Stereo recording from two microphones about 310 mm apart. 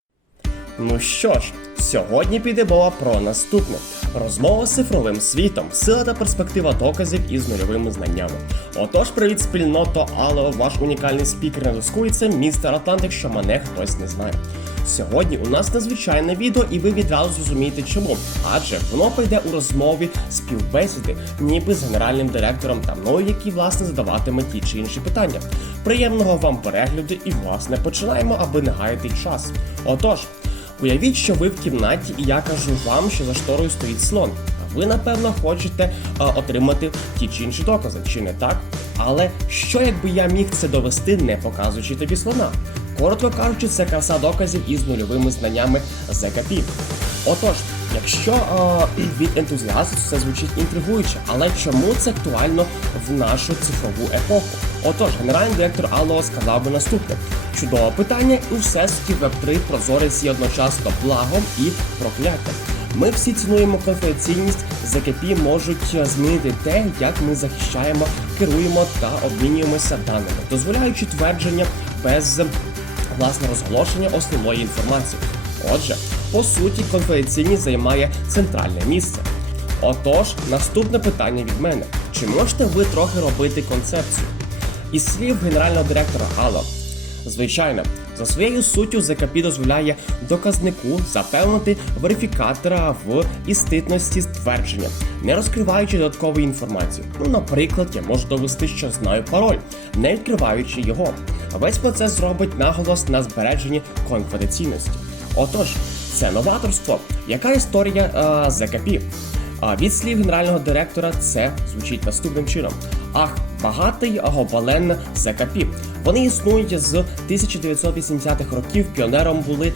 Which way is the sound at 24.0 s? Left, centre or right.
Left.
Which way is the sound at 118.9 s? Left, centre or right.
Left.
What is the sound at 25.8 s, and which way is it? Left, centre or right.
Speech, left.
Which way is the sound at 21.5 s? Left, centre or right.
Centre.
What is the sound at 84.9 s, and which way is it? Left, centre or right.
Speech, left.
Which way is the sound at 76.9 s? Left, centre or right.
Left.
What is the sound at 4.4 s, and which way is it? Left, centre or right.
Speech, left.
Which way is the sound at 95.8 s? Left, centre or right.
Left.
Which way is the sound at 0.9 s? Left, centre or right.
Left.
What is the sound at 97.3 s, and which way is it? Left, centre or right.
Speech, left.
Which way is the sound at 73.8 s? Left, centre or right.
Left.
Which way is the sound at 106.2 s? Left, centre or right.
Left.